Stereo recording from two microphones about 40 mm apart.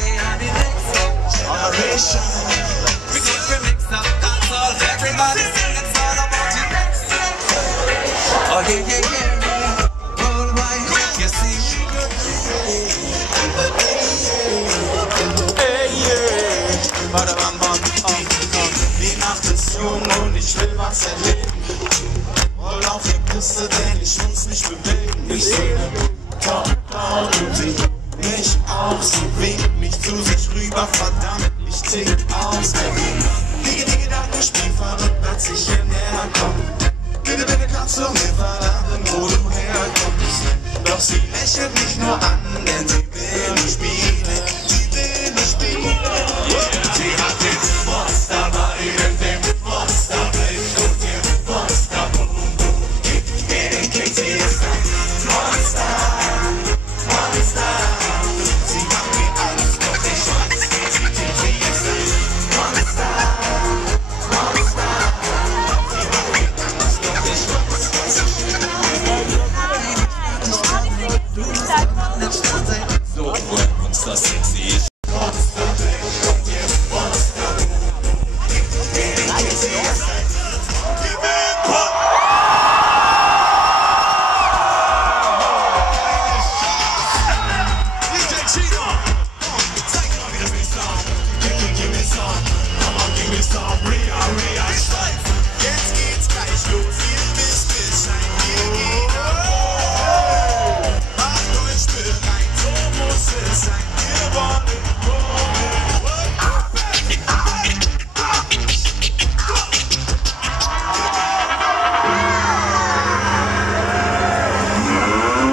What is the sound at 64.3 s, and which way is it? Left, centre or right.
Music, right.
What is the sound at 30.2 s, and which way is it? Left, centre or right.
Music, centre.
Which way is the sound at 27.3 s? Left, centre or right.
Centre.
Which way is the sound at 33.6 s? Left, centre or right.
Centre.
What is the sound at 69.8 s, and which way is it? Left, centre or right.
Music, centre.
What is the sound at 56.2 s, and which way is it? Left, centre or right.
Music, centre.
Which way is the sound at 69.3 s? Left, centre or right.
Right.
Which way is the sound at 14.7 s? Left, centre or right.
Centre.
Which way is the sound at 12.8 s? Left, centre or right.
Right.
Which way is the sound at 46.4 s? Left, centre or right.
Centre.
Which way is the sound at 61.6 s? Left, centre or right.
Centre.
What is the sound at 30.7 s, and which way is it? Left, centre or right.
Music, centre.